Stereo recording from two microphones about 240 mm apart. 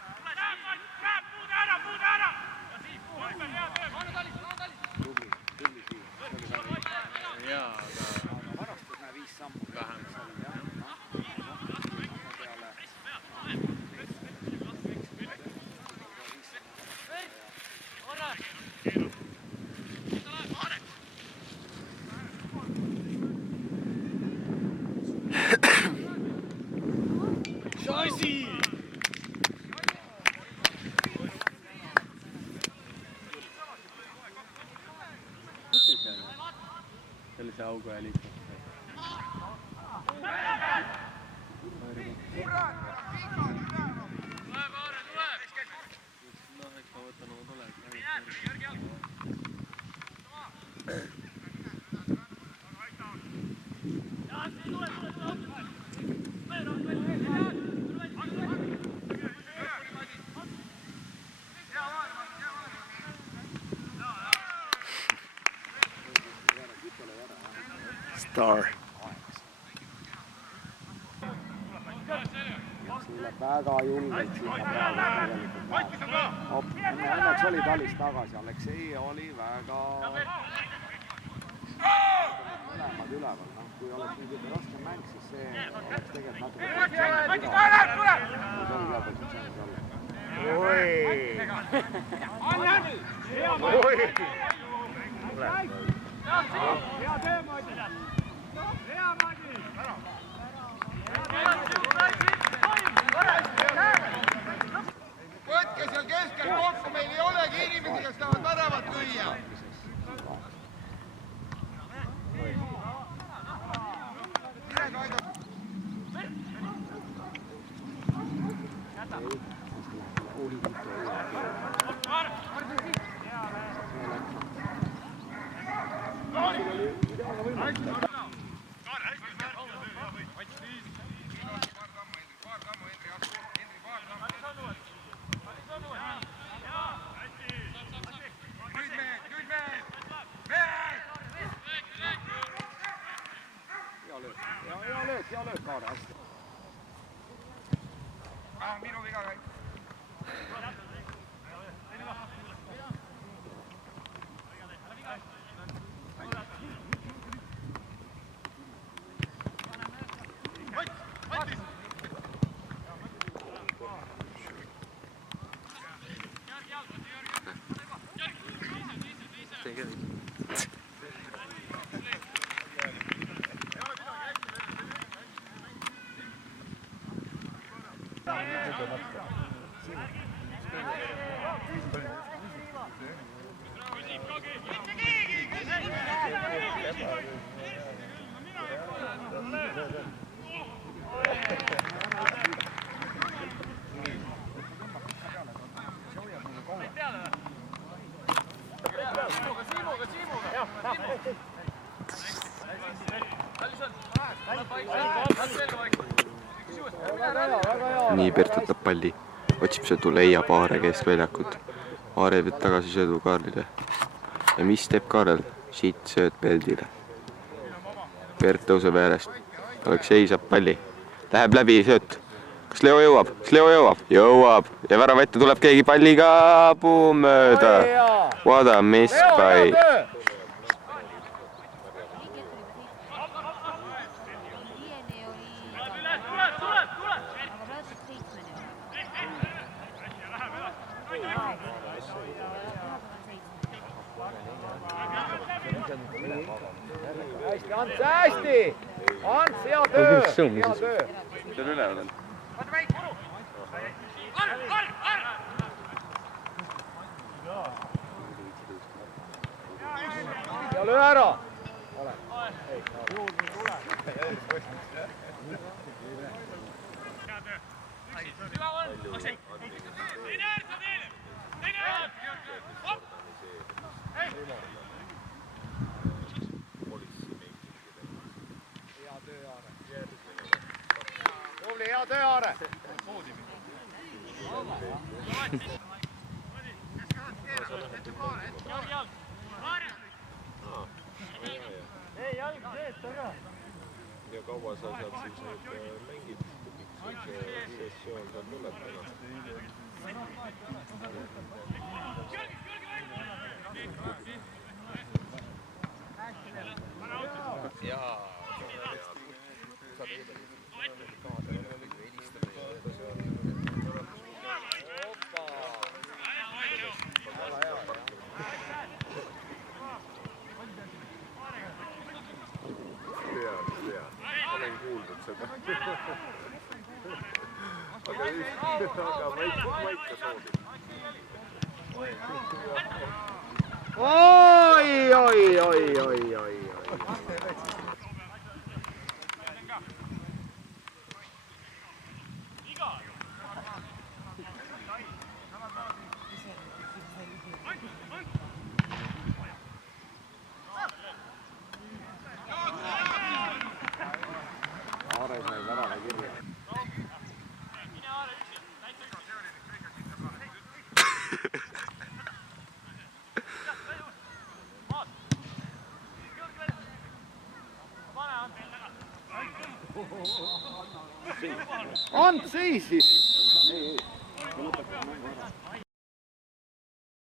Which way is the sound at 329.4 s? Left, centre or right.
Centre.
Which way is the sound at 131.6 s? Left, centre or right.
Centre.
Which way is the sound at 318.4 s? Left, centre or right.
Centre.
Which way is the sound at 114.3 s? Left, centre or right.
Centre.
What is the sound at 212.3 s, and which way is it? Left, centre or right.
Speech, centre.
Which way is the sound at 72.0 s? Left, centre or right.
Centre.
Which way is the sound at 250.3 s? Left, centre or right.
Centre.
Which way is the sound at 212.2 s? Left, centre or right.
Centre.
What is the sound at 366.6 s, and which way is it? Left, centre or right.
Basketball bounce, centre.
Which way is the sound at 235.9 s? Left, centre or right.
Centre.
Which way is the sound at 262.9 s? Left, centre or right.
Centre.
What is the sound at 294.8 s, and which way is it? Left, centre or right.
Speech, centre.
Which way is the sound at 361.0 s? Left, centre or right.
Centre.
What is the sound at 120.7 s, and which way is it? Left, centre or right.
Speech, centre.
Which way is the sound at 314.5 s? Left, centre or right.
Centre.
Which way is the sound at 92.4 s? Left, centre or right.
Centre.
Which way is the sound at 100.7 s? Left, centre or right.
Centre.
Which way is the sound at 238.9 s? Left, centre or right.
Centre.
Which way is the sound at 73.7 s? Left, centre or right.
Centre.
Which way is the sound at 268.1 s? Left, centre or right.
Centre.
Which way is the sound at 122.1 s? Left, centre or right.
Centre.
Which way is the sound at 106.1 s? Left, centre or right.
Centre.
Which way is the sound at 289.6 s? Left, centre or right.
Centre.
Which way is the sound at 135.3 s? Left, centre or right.
Centre.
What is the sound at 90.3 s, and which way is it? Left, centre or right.
Speech, centre.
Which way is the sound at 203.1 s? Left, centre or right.
Centre.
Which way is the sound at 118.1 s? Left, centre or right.
Centre.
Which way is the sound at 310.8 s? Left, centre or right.
Centre.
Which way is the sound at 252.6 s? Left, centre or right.
Centre.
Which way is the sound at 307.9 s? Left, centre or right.
Right.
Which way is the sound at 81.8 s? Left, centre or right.
Centre.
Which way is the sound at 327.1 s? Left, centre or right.
Centre.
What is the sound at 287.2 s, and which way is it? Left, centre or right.
Speech, centre.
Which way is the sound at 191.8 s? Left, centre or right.
Centre.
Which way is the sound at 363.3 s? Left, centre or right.
Centre.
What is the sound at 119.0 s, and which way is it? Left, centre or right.
Speech, centre.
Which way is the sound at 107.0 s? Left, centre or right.
Centre.